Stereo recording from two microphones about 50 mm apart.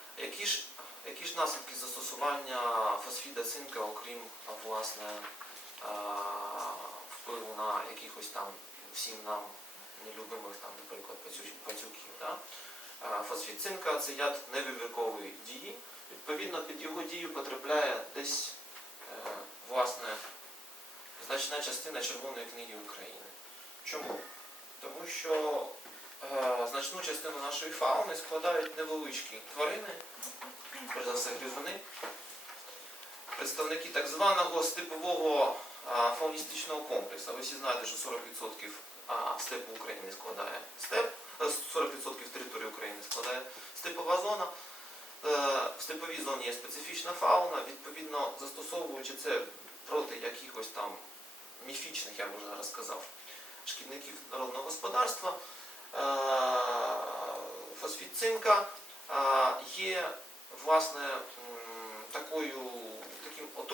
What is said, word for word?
Які ж, які ж наслідки застосування фосфіда цинка, окрім, власне, впливу на якихось там всім нам нелюбимих, там, наприклад, пацюків. Да? Фосфід цинка – це яд невибіркової дії. Відповідно, під його дію потрапляє десь, власне, значна частина Червоної книги України. Чому? Тому що е, значну частину нашої фауни складають невеличкі тварини, перш за все гризуни, представники так званого степового е, фауністичного комплексу. Ви всі знаєте, що сорок відсотків степу України складає степ, сорок відсотків території України складає степова зона. В степовій зоні є специфічна фауна, відповідно, застосовуючи це проти якихось там міфічних, я б вже зараз сказав, шкідників народного господарства, фосфід цинка є, власне, такою, таким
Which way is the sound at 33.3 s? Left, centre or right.
Centre.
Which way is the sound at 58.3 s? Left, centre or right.
Centre.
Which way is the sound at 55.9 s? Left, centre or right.
Centre.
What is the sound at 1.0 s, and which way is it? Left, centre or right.
Speech, centre.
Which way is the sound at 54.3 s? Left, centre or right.
Centre.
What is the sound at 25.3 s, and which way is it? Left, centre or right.
Speech, centre.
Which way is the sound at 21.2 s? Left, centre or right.
Centre.